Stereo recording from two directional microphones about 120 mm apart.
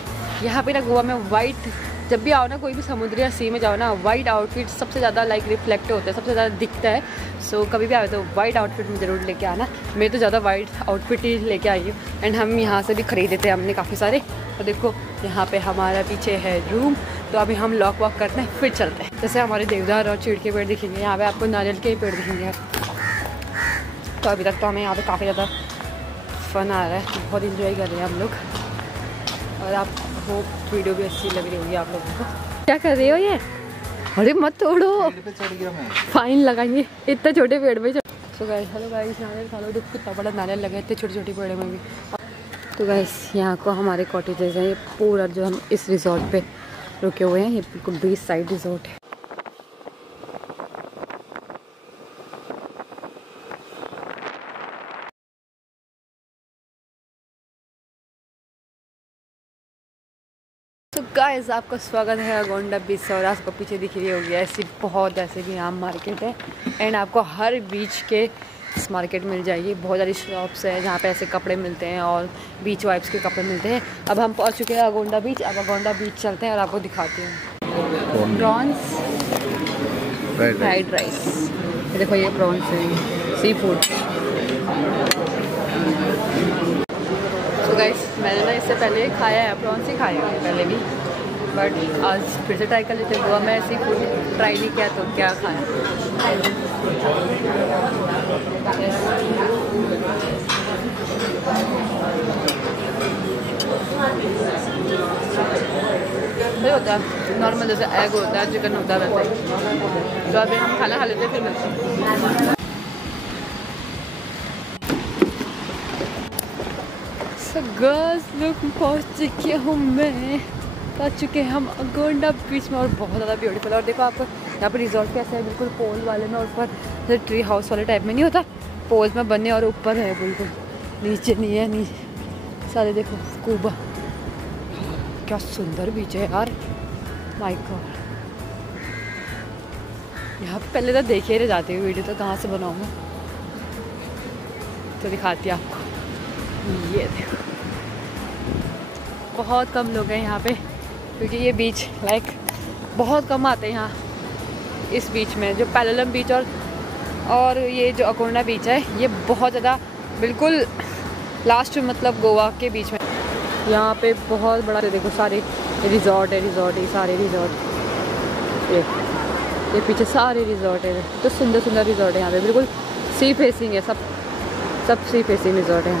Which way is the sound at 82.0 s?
5° left (ahead or behind).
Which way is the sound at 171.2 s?
45° right (ahead or behind).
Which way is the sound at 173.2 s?
Centre (ahead or behind).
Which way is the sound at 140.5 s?
Centre (ahead or behind).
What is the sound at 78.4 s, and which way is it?
Speech, centre (ahead or behind).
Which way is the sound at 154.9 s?
Centre (ahead or behind).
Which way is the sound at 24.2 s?
5° right (ahead or behind).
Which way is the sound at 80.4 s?
20° right (ahead or behind).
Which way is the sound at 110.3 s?
15° right (ahead or behind).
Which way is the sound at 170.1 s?
10° right (ahead or behind).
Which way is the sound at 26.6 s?
Centre (ahead or behind).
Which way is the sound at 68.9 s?
Centre (ahead or behind).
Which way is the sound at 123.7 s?
20° right (ahead or behind).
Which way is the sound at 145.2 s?
Centre (ahead or behind).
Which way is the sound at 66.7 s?
10° right (ahead or behind).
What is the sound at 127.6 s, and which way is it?
Speech, 5° right (ahead or behind).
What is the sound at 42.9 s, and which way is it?
Speech, centre (ahead or behind).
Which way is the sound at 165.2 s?
25° right (ahead or behind).